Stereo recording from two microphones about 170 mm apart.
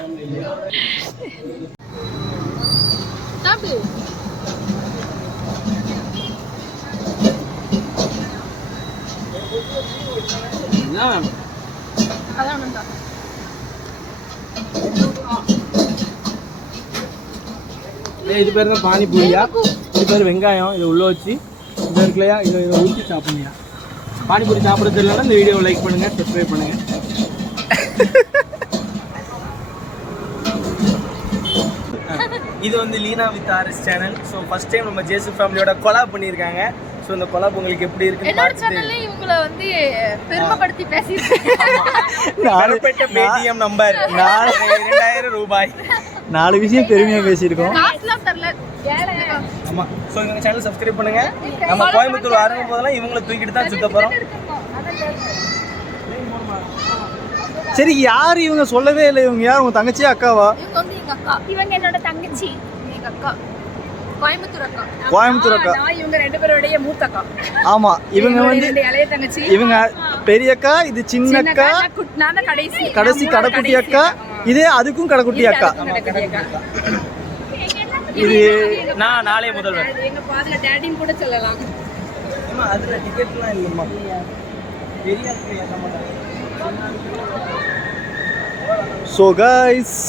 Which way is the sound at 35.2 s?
10° right (ahead or behind).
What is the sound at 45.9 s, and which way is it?
Speech, 20° left (ahead or behind).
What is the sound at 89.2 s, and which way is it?
Speech, centre (ahead or behind).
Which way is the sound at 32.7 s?
25° right (ahead or behind).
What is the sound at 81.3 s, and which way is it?
Speech, 30° left (ahead or behind).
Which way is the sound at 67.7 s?
Centre (ahead or behind).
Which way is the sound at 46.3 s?
5° left (ahead or behind).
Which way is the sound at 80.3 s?
60° left (ahead or behind).